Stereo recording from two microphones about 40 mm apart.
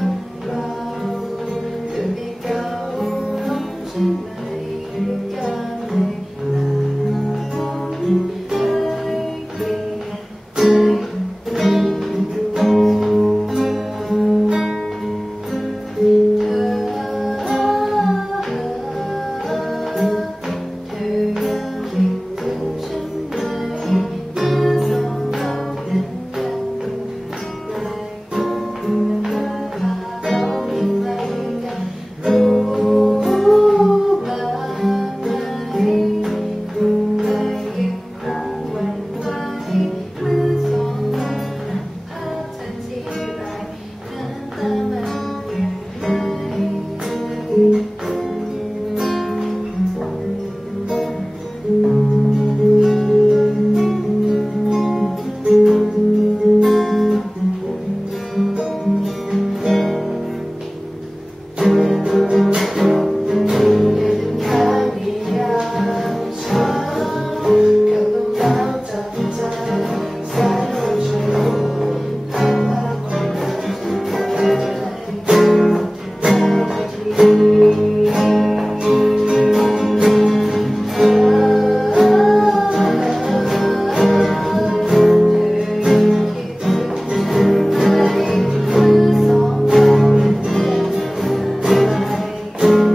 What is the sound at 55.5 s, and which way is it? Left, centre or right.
Music, centre.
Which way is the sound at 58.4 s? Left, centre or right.
Centre.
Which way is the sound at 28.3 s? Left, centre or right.
Centre.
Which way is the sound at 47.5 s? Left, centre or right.
Centre.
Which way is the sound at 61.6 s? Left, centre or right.
Centre.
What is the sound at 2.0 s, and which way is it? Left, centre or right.
Music, centre.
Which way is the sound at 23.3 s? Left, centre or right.
Centre.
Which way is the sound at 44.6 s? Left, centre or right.
Centre.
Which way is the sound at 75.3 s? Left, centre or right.
Centre.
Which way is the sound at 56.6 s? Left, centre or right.
Centre.